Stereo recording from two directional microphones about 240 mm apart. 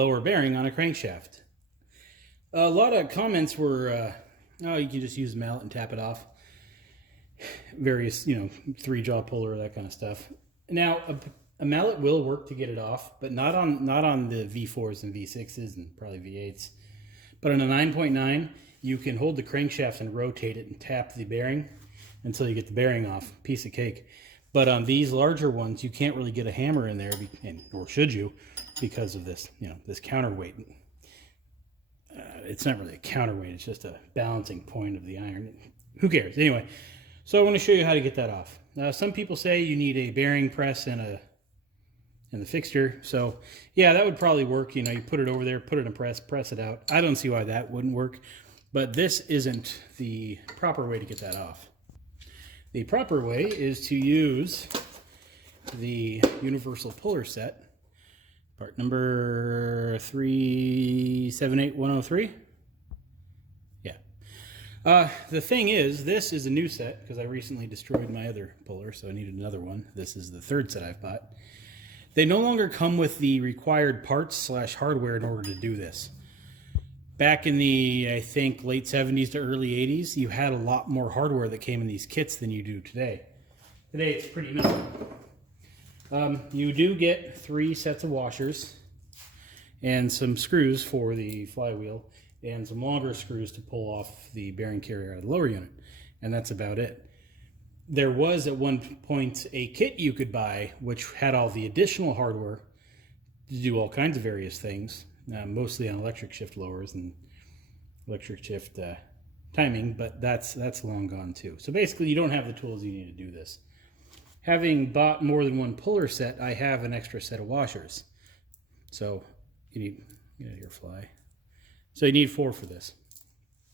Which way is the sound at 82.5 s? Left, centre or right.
Right.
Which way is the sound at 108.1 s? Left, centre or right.
Right.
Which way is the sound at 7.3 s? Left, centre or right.
Right.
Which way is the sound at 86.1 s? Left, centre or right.
Right.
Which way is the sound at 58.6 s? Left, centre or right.
Right.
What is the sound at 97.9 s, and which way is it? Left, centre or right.
A man's voice, right.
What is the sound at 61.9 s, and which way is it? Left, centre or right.
Speech, right.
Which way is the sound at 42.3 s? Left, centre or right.
Right.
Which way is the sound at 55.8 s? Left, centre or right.
Right.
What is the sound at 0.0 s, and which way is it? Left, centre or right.
Speech, right.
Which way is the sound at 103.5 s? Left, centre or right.
Right.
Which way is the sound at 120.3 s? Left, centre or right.
Right.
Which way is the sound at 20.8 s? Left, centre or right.
Right.